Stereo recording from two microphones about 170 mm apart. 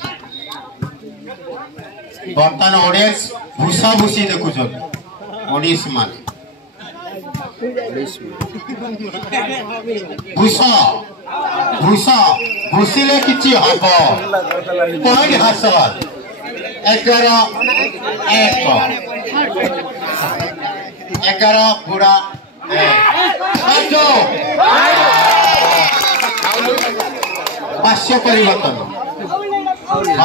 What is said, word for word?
बर्तमान ऑडियंस भूसा भूसी देखुछ ओडिस मान भूसा भूसा भूसिले किछि हबो पॉइंट हासिल ग्यारह एक ग्यारह पूरा पाँच परिवर्तन।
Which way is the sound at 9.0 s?
60° left (ahead or behind).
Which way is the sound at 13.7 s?
90° left.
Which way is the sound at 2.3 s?
90° left.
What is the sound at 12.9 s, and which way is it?
A man's voice, 65° left (ahead or behind).